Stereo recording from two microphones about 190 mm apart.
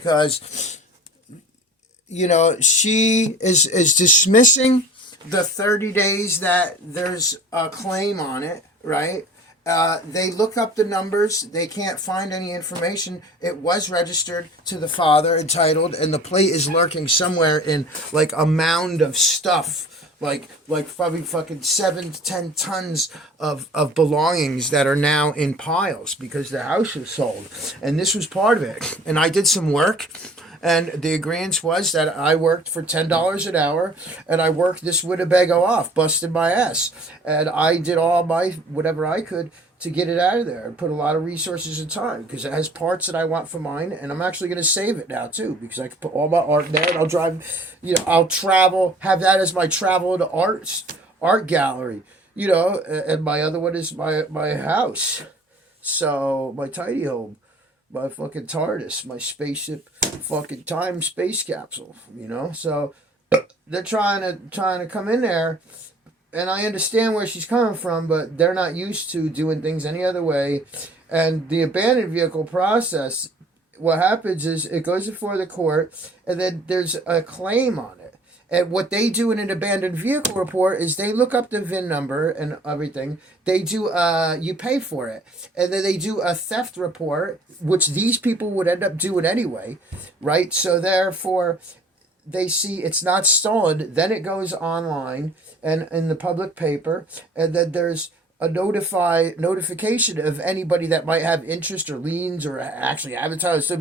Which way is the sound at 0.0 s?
25° left (ahead or behind).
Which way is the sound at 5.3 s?
15° left (ahead or behind).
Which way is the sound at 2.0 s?
35° left (ahead or behind).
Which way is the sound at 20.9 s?
Centre (ahead or behind).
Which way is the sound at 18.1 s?
5° right (ahead or behind).